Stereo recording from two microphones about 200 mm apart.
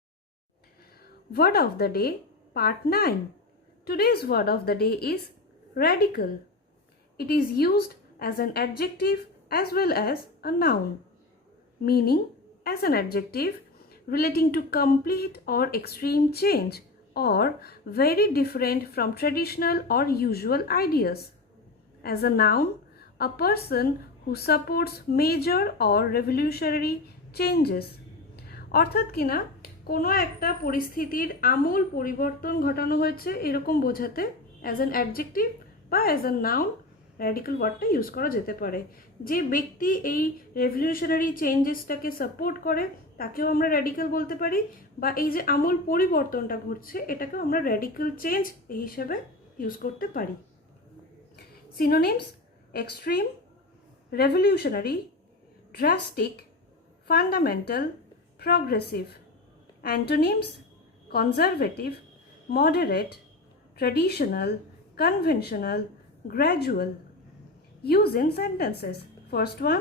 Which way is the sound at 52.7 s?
50° left (ahead or behind).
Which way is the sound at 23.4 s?
50° left (ahead or behind).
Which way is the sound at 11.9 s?
50° left (ahead or behind).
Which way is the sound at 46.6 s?
45° left (ahead or behind).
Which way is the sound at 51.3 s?
50° left (ahead or behind).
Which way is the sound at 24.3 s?
50° left (ahead or behind).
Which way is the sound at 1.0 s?
50° left (ahead or behind).